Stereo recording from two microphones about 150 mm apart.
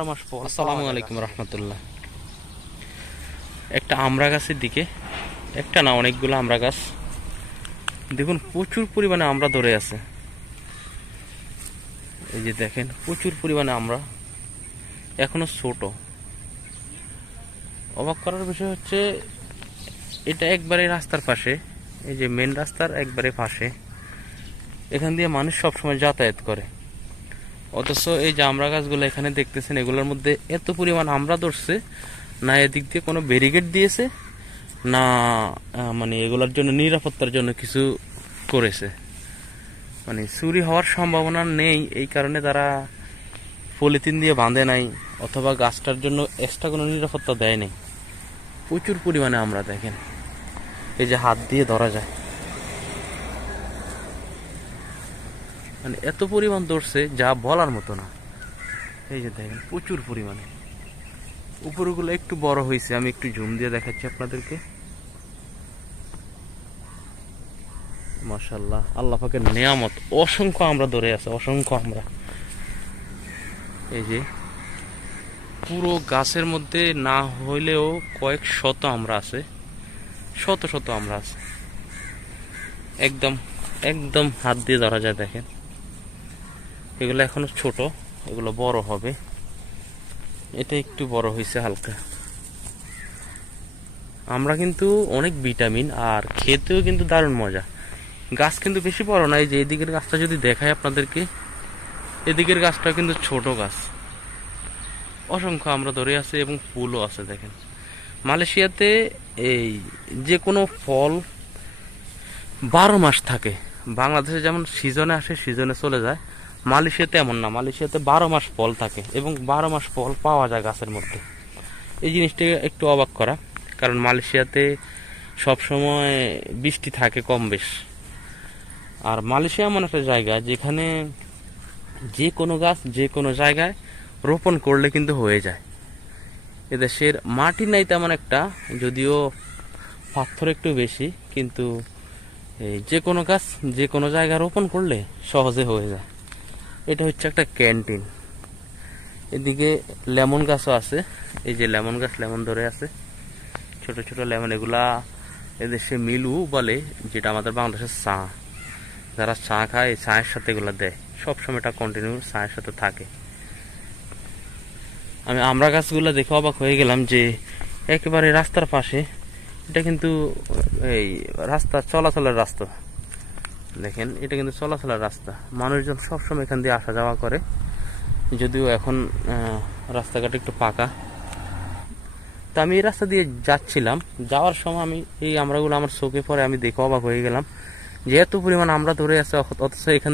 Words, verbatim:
আসসালামু আলাইকুম রহমতুল্লাহ। একটা আমড়া গাছের দিকে একটা না অনেকগুলো আমড়া গাছ দেখুন, প্রচুর পরিমাণে আমড়া ধরে আছে। এই যে দেখেন প্রচুর পরিমাণে আমড়া, এখনো ছোট। অবাক করার বিষয় হচ্ছে এটা একবারে রাস্তার পাশে, এই যে মেন রাস্তার একবারে পাশে, এখান দিয়ে মানুষ সবসময় যাতায়াত করে। অথচ এই যে আমড়া গাছগুলো এখানে দেখতেছেন, এগুলোর মধ্যে এত পরিমাণ আমড়া ধরছে, না এদিক দিয়ে কোনো ব্যারিকেড দিয়েছে, না মানে এগুলোর জন্য নিরাপত্তার জন্য কিছু করেছে। মানে চুরি হওয়ার সম্ভাবনা নেই, এই কারণে তারা পলিথিন দিয়ে বাঁধে নাই, অথবা গাছটার জন্য এক্সট্রা কোনো নিরাপত্তা দেয় নাই। প্রচুর পরিমাণে আমড়া দেখেন, এই যে হাত দিয়ে ধরা যায়, মানে এত পরিমাণ ধরছে যা বলার মতো না। এই যে দেখেন প্রচুর পরিমাণে, উপরগুলো একটু বড় হয়েছে, আমি একটু জুম দিয়ে দেখাচ্ছি আপনাদেরকে। মাশাআল্লাহ, আল্লাহ পাকের নিয়ামত, অসংখ্য আমরা ধরে আছে, অসংখ্য আমরা। এই যে পুরো গাছের মধ্যে না হইলেও কয়েক শত আমরা আছে, শত শত আমরা আছে, একদম একদম হাত দিয়ে ধরা যায়। দেখেন এগুলো এখনো ছোট, এগুলো বড় হবে। এটা একটু বড় হয়েছে হালকা। আমরা কিন্তু অনেক ভিটামিন, আর খেতেও কিন্তু দারুণ মজা। গাছ কিন্তু বেশি বড় না। এই যে এদিকের গাছটা যদি দেখায় আপনাদেরকে, এদিকের গাছটা কিন্তু ছোট গাছ, অসংখ্য আমরা ধরে আছে এবং ফুলও আছে। দেখেন মালয়েশিয়াতে এই যে কোনো ফল বারো মাস থাকে। বাংলাদেশে যেমন সিজনে আসে সিজনে চলে যায়, মালয়েশিয়াতে এমন না। মালয়েশিয়াতে বারো মাস ফল থাকে এবং বারো মাস ফল পাওয়া যায় গাছের মধ্যে। এই জিনিসটা একটু অবাক করা, কারণ মালয়েশিয়াতে সবসময় বৃষ্টি থাকে কম বেশ। আর মালয়েশিয়া এমন একটা জায়গা যেখানে যে কোনো গাছ যে কোনো জায়গায় রোপণ করলে কিন্তু হয়ে যায়। এদেশের মাটি নাই তেমন একটা, যদিও পাথর একটু বেশি, কিন্তু এই যে কোনো গাছ যে কোনো জায়গায় রোপণ করলে সহজে হয়ে যায়। এটা হচ্ছে একটা ক্যান্টিন। এদিকে লেমন গাছও আছে, এই যে লেমন গাছ, লেমন ধরে আছে, ছোট ছোট লেমন। এগুলা এদেশে মিলু বলে, যেটা আমাদের বাংলাদেশের চা। যারা চা খায় এই চায়ের সাথে এগুলা দেয়, সবসময় এটা কন্টিনিউ চায়ের সাথে থাকে। আমি আমড়া গাছগুলো দেখে অবাক হয়ে গেলাম যে একেবারে রাস্তার পাশে, এটা কিন্তু এই রাস্তা চলাচলের রাস্তা। দেখেন এটা কিন্তু চলাচলের রাস্তা, মানুষজন সবসময় এখান দিয়ে আসা যাওয়া করে। যদিও এখন রাস্তাঘাট একটু পাকা। তা আমি এই রাস্তা দিয়ে যাচ্ছিলাম, যাওয়ার সময় আমি এই আমড়াগুলো আমার চোখে পড়ে, আমি দেখে অবাক হয়ে গেলাম যে এত পরিমাণ আমড়া ধরে আছে, অথচ এখান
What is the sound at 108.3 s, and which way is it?
Speech, 30° right (ahead or behind).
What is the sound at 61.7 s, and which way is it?
Speech, 20° right (ahead or behind).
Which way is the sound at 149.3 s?
25° right (ahead or behind).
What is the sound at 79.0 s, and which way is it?
Speech, 20° right (ahead or behind).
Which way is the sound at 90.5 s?
40° right (ahead or behind).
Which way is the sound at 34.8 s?
35° right (ahead or behind).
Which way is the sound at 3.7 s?
15° right (ahead or behind).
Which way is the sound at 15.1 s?
15° right (ahead or behind).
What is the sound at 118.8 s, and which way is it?
Speech, 35° right (ahead or behind).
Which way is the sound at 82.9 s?
30° right (ahead or behind).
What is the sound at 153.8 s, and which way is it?
Speech, 10° right (ahead or behind).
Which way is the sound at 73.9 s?
30° right (ahead or behind).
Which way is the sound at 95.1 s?
30° right (ahead or behind).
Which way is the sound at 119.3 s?
Centre (ahead or behind).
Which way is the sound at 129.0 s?
40° right (ahead or behind).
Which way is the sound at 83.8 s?
10° right (ahead or behind).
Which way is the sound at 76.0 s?
10° right (ahead or behind).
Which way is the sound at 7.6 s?
10° right (ahead or behind).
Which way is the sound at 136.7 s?
30° right (ahead or behind).